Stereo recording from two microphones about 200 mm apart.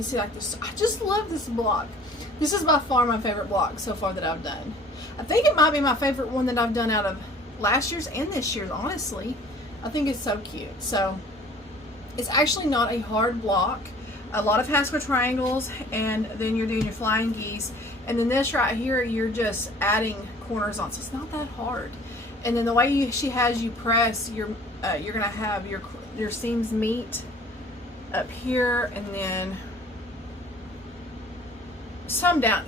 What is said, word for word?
See, like this, I just love this block. This is by far my favorite block so far that I've done. I think it might be my favorite one that I've done out of last year's and this year's, honestly. I think it's so cute. So it's actually not a hard block. A lot of Haskell triangles, and then you're doing your flying geese, and then this right here you're just adding corners on, so it's not that hard. And then the way you, she has you press, you're uh, you're gonna have your your seams meet up here, and then some down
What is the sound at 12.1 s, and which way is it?
A woman's voice, 20° left (ahead or behind).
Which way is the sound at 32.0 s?
10° left (ahead or behind).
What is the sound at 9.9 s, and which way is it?
A woman's voice, 20° left (ahead or behind).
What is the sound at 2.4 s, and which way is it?
A woman's voice, 20° left (ahead or behind).